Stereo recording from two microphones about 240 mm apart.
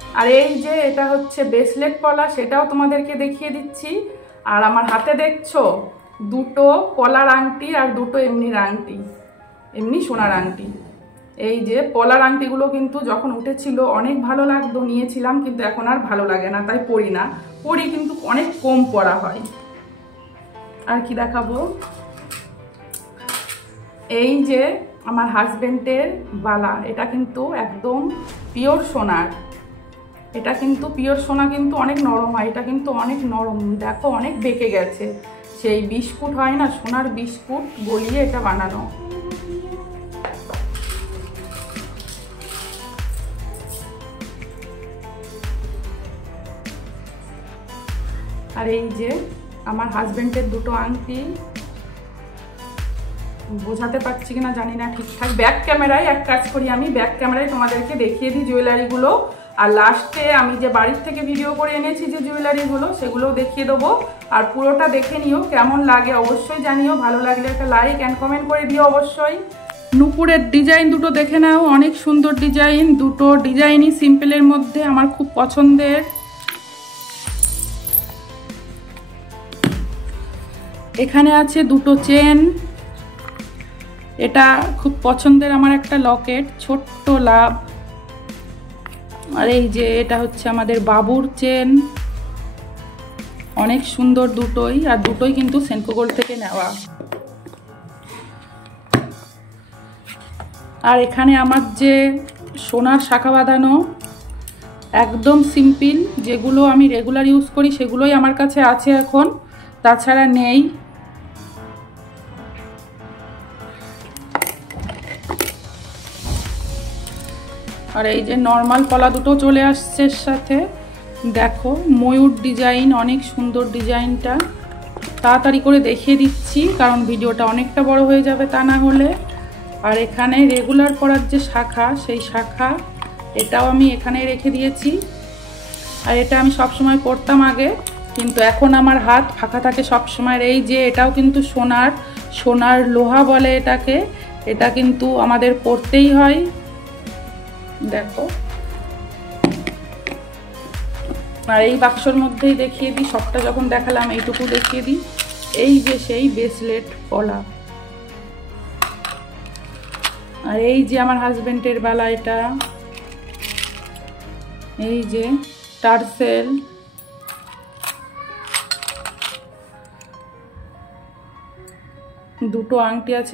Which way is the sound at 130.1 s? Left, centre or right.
Centre.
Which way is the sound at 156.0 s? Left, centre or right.
Centre.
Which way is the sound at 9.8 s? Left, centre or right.
Centre.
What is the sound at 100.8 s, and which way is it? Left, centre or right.
Speech, centre.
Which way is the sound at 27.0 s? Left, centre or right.
Centre.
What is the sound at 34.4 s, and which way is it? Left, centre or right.
A woman's voice, centre.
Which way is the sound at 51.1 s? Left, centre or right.
Centre.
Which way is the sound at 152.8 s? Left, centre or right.
Centre.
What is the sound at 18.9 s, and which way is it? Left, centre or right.
A woman's voice, centre.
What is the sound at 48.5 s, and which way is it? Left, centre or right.
A woman's voice, centre.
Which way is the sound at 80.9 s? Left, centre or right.
Centre.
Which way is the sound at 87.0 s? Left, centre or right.
Centre.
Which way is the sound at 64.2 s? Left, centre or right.
Centre.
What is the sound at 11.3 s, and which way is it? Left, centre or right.
A woman's voice, centre.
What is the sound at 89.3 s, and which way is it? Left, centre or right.
Speech, centre.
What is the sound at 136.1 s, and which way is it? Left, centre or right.
Speech, centre.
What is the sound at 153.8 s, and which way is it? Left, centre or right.
Speech, centre.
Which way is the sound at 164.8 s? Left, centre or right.
Centre.